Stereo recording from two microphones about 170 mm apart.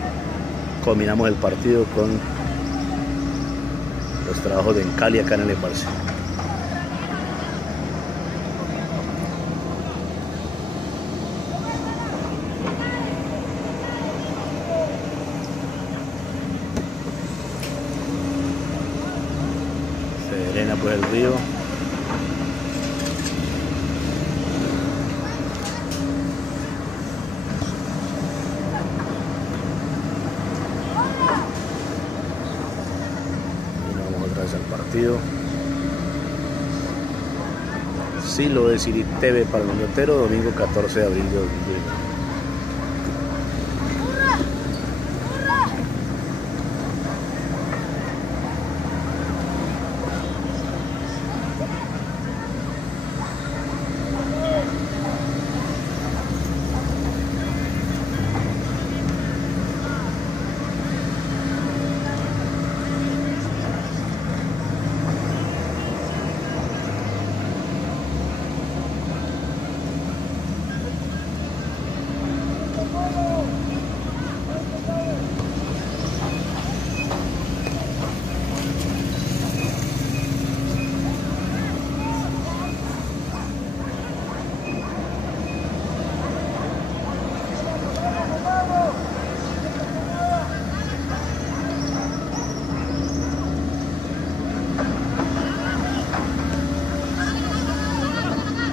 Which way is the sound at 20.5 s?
10° left (ahead or behind).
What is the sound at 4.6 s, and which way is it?
Speech, 10° right (ahead or behind).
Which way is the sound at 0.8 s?
15° right (ahead or behind).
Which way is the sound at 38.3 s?
20° right (ahead or behind).